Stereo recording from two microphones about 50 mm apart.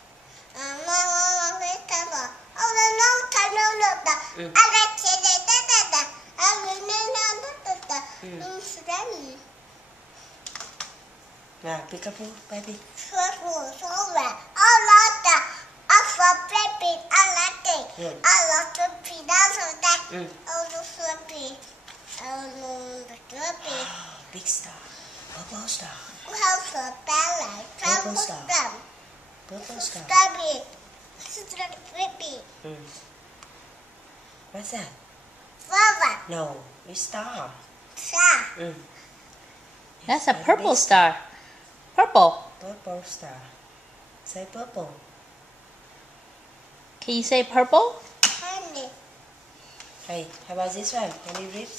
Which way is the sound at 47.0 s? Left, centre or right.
Centre.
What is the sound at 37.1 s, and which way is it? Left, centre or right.
A woman's voice, centre.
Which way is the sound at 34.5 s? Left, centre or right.
Centre.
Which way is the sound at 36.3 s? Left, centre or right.
Centre.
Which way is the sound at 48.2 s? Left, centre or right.
Centre.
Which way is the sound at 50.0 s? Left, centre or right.
Centre.